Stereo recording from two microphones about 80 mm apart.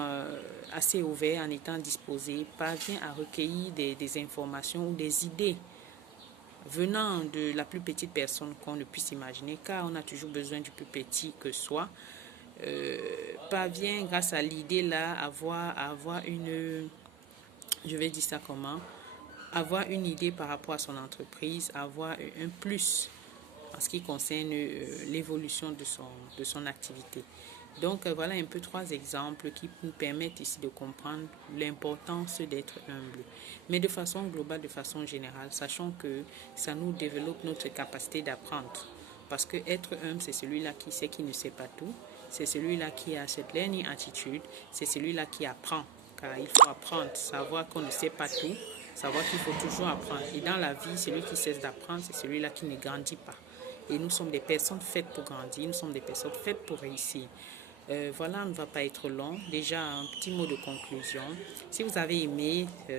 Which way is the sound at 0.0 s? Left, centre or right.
Left.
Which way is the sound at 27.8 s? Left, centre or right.
Left.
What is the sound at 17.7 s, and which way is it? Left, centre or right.
Speech, left.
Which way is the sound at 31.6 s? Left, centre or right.
Left.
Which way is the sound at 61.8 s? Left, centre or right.
Left.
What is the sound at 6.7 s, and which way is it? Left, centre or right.
Speech, left.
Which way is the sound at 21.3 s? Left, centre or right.
Left.